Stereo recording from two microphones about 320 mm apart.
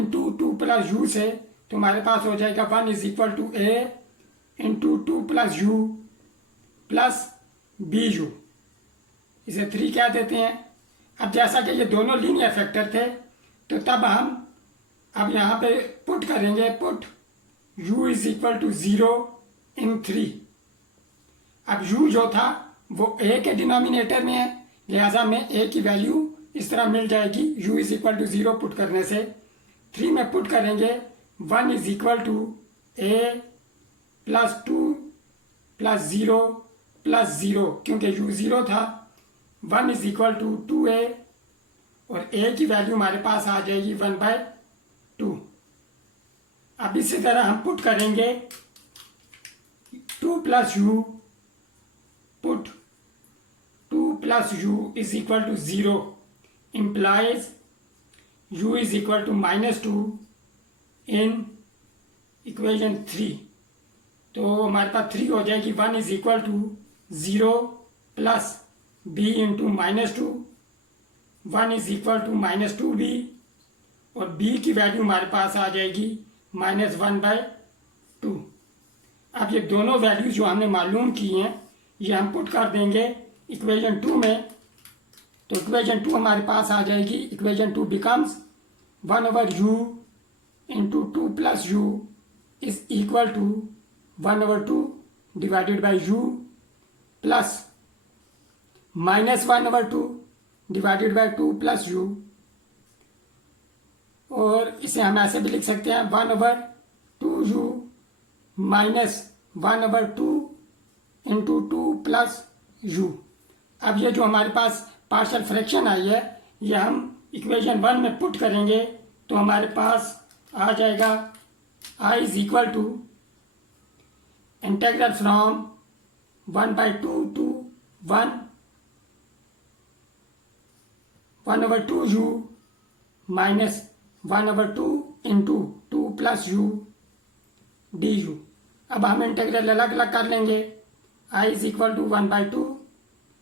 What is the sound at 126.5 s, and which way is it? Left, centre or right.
Speech, centre.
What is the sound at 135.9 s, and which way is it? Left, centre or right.
Speech, centre.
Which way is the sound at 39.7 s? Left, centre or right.
Right.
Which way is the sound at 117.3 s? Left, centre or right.
Centre.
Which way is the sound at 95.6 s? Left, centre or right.
Centre.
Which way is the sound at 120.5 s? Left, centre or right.
Centre.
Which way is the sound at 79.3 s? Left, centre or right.
Right.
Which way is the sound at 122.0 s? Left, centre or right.
Centre.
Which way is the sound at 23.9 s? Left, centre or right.
Centre.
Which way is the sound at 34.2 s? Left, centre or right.
Right.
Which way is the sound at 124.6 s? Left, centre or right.
Centre.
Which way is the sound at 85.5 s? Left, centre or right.
Centre.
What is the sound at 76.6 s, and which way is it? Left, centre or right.
Speech, right.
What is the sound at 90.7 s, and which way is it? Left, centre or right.
A woman's voice, centre.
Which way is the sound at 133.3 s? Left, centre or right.
Centre.